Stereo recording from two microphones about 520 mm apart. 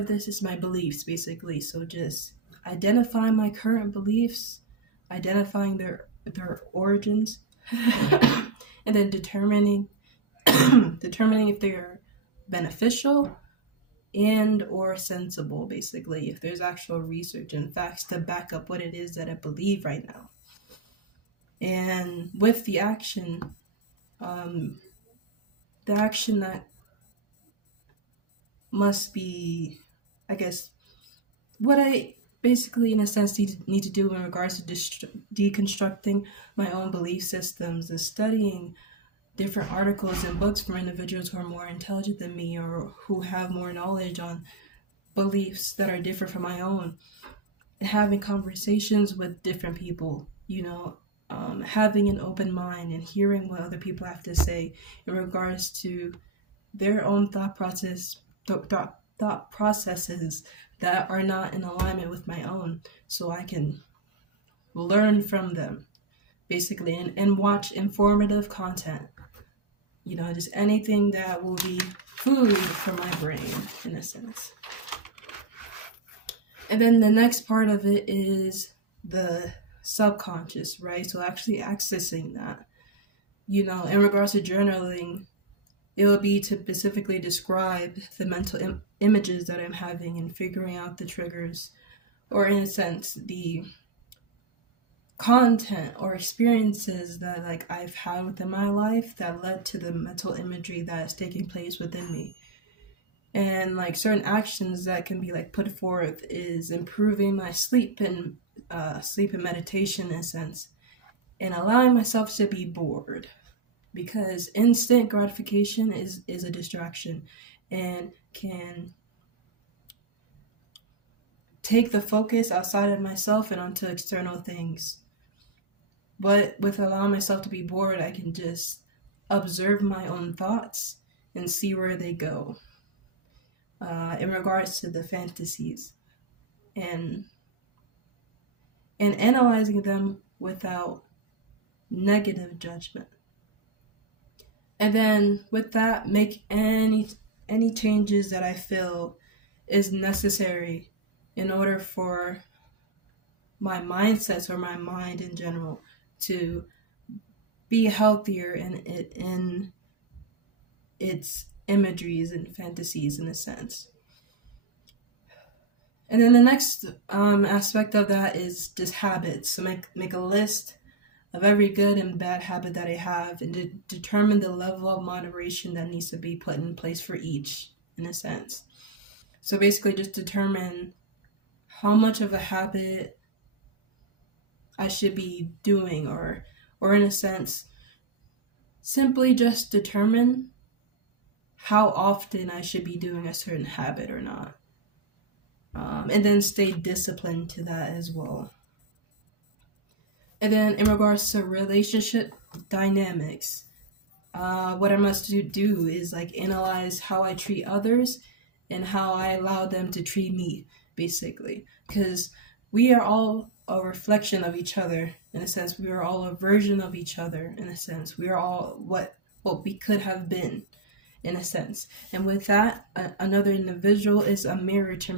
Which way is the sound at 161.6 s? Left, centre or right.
Left.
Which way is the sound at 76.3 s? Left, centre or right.
Left.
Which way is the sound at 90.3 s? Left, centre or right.
Left.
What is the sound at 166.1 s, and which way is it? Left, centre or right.
Speech, left.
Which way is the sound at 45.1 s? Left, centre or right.
Left.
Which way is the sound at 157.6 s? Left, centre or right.
Left.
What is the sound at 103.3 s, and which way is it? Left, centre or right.
Speech, left.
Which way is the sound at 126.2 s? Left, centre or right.
Left.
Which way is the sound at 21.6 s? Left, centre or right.
Left.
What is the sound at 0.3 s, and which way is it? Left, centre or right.
Speech, left.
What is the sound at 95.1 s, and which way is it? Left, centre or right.
Speech, left.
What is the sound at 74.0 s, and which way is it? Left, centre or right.
Speech, left.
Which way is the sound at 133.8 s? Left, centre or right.
Left.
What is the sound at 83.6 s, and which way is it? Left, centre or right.
Speech, left.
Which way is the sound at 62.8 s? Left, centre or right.
Left.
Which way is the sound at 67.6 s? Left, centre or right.
Left.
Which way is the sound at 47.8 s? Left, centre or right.
Left.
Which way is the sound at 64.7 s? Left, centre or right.
Left.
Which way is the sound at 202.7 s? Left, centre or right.
Left.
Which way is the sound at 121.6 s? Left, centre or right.
Left.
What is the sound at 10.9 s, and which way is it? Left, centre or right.
Speech, left.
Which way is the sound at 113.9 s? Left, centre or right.
Left.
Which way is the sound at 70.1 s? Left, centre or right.
Left.